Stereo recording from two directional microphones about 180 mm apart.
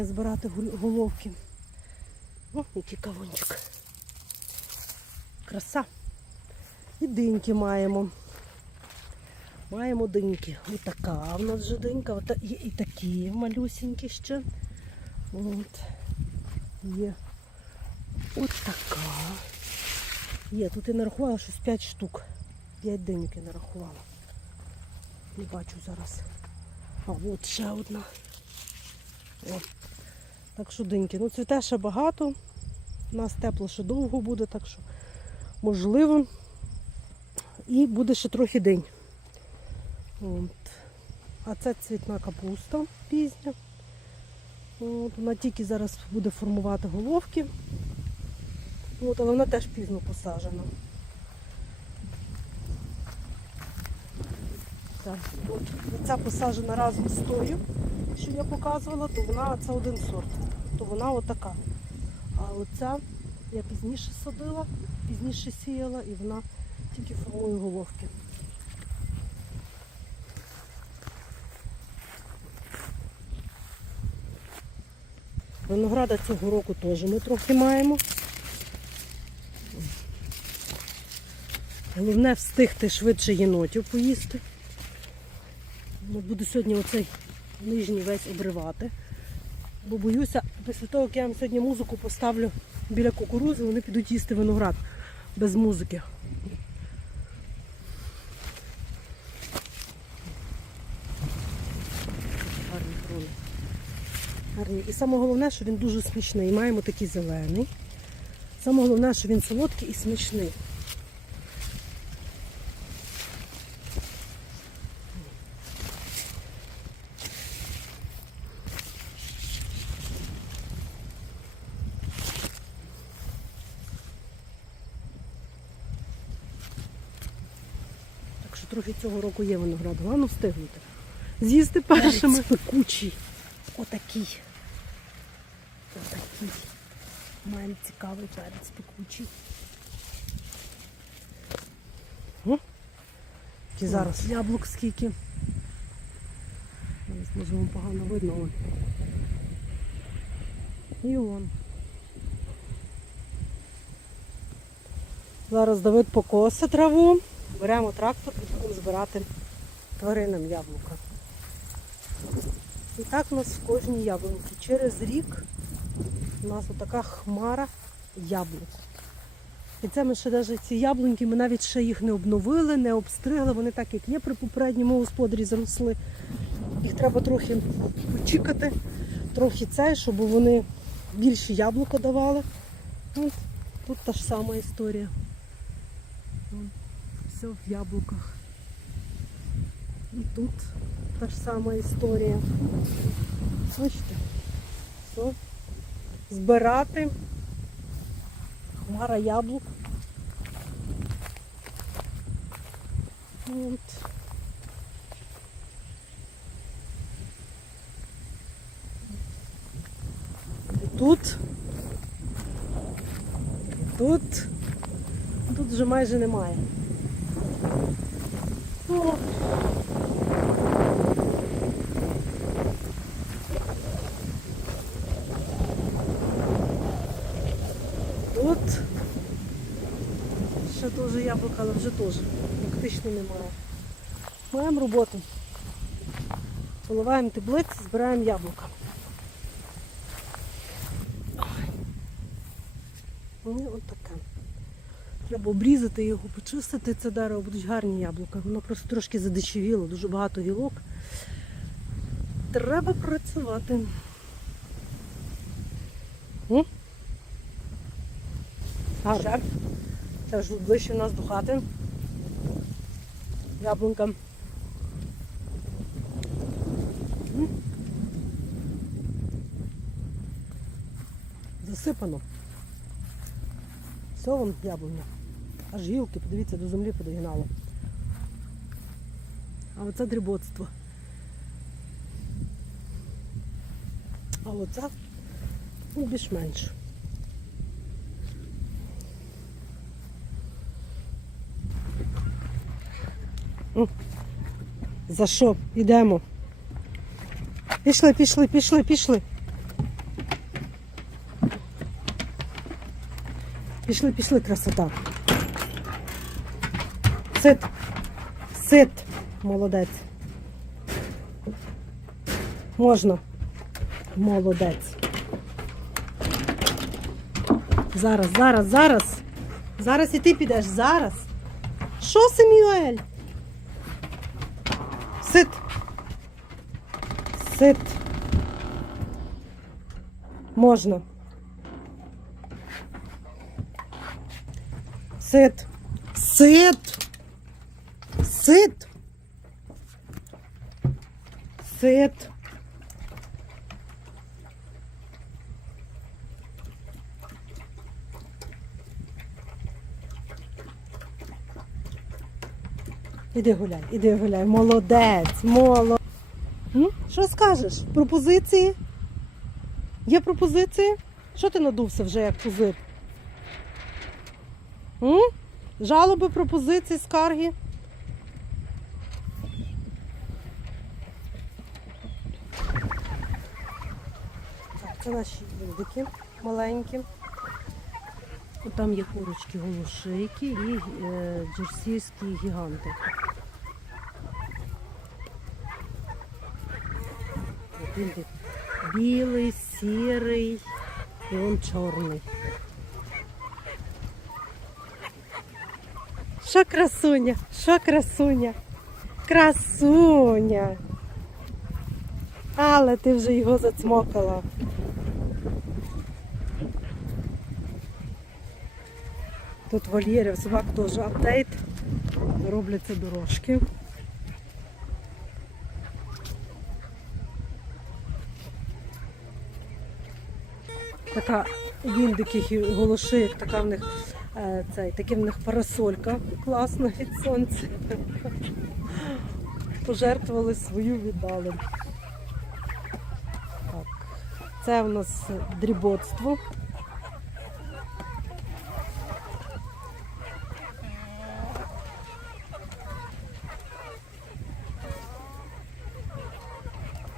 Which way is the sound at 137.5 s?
5° left (ahead or behind).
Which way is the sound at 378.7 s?
5° right (ahead or behind).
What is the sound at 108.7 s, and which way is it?
Speech, 15° right (ahead or behind).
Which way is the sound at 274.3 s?
10° right (ahead or behind).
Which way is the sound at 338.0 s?
25° right (ahead or behind).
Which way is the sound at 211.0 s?
10° right (ahead or behind).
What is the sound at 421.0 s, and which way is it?
Music, 45° right (ahead or behind).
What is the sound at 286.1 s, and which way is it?
Speech, 10° right (ahead or behind).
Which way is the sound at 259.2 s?
5° right (ahead or behind).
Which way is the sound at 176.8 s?
20° right (ahead or behind).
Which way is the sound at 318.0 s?
5° left (ahead or behind).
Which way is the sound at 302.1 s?
35° right (ahead or behind).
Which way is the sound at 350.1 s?
35° left (ahead or behind).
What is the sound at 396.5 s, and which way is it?
Speech, centre (ahead or behind).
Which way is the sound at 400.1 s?
5° right (ahead or behind).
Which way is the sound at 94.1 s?
5° right (ahead or behind).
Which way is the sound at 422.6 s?
35° right (ahead or behind).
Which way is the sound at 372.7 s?
20° right (ahead or behind).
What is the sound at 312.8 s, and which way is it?
Speech, 10° right (ahead or behind).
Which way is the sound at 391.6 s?
5° right (ahead or behind).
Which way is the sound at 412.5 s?
5° left (ahead or behind).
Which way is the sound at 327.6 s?
10° right (ahead or behind).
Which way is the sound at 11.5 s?
10° right (ahead or behind).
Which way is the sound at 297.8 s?
15° right (ahead or behind).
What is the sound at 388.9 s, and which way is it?
Speech, 10° right (ahead or behind).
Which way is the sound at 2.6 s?
5° right (ahead or behind).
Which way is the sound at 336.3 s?
30° right (ahead or behind).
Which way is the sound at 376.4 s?
Centre (ahead or behind).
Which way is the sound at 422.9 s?
Centre (ahead or behind).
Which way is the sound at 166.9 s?
5° right (ahead or behind).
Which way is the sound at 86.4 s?
Centre (ahead or behind).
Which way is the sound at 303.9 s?
5° right (ahead or behind).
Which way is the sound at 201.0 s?
Centre (ahead or behind).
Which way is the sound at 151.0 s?
10° right (ahead or behind).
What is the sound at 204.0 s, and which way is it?
Walk, 5° left (ahead or behind).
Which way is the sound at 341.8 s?
Centre (ahead or behind).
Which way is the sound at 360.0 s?
10° right (ahead or behind).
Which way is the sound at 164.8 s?
5° right (ahead or behind).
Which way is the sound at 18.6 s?
10° right (ahead or behind).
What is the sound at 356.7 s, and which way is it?
Speech, 10° right (ahead or behind).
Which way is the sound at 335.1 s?
10° right (ahead or behind).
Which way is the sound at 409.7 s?
5° right (ahead or behind).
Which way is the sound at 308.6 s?
10° right (ahead or behind).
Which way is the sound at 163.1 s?
5° right (ahead or behind).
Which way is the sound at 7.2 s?
15° right (ahead or behind).